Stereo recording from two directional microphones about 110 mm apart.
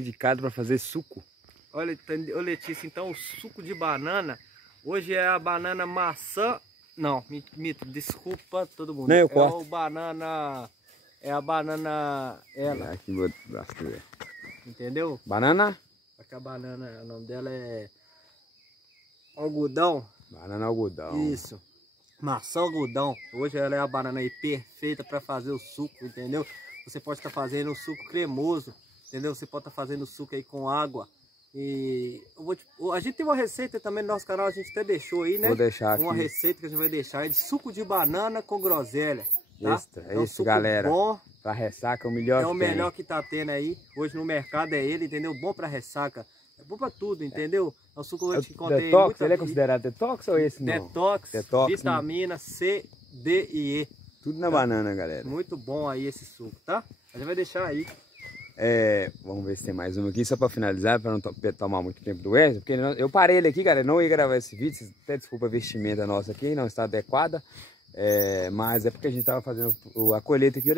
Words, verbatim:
indicado para fazer suco. Olha, ô Letícia, então o suco de banana, hoje é a banana maçã, não, mito, desculpa todo mundo. Não, eu corto. É o banana, é a banana, ela. Aqui vou ver. Entendeu? Banana? Aqui a banana, o nome dela é algodão. Banana algodão. Isso. Maçã algodão. Hoje ela é a banana aí perfeita para fazer o suco, entendeu? Você pode estar fazendo o suco cremoso, entendeu? Você pode estar fazendo o suco aí com água. E eu vou te... a gente tem uma receita também no nosso canal, a gente até deixou aí, né? Vou deixar aqui. Uma receita que a gente vai deixar é de suco de banana com groselha. Tá? Extra, é isso, galera. Bom. Pra ressaca, o melhor. É o melhor que tá tendo aí. Hoje no mercado é ele, entendeu? Bom pra ressaca. É bom pra tudo, entendeu? É um suco que contém detox, muita... ele é considerado detox ou esse não? Detox, detox vitamina, né? C, D e E. Tudo na tá? banana, galera. Muito bom aí esse suco, tá? A gente vai deixar aí. É, vamos ver se tem mais uma aqui, só pra finalizar, pra não to tomar muito tempo do Wesley, porque eu parei ele aqui, galera, não ia gravar esse vídeo, até desculpa a vestimenta nossa aqui, não está adequada, é, mas é porque a gente tava fazendo a colheita aqui.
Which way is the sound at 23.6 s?
20° right (ahead or behind).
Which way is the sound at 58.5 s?
30° left (ahead or behind).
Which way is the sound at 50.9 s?
15° right (ahead or behind).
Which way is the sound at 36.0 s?
30° right (ahead or behind).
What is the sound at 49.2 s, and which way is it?
Speech, 25° left (ahead or behind).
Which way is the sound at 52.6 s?
25° right (ahead or behind).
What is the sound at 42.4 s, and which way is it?
Speech, 25° right (ahead or behind).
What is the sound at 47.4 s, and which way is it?
Speech, 25° right (ahead or behind).